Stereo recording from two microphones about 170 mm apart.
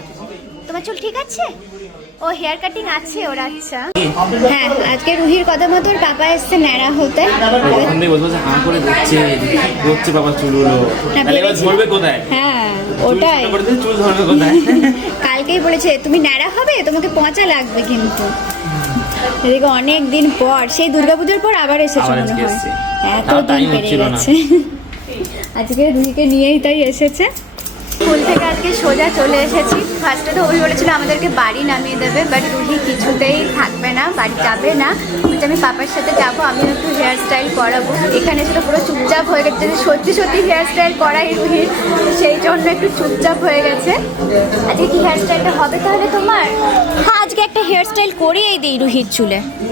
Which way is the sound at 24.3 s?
35° left (ahead or behind).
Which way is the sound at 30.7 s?
Centre (ahead or behind).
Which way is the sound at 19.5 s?
40° left (ahead or behind).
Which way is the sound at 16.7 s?
45° left (ahead or behind).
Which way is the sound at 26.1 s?
45° left (ahead or behind).